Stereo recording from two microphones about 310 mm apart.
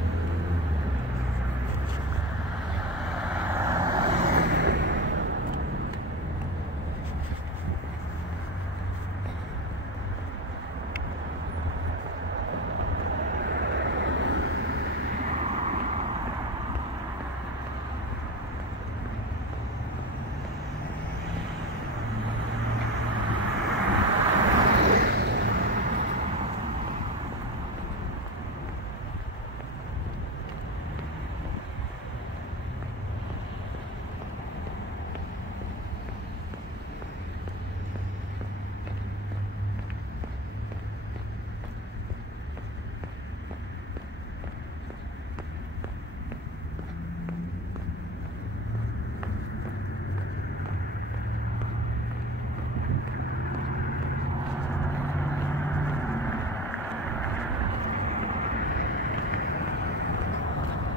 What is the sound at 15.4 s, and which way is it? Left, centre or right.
Vehicle, right.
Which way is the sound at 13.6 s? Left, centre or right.
Right.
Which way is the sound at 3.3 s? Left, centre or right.
Centre.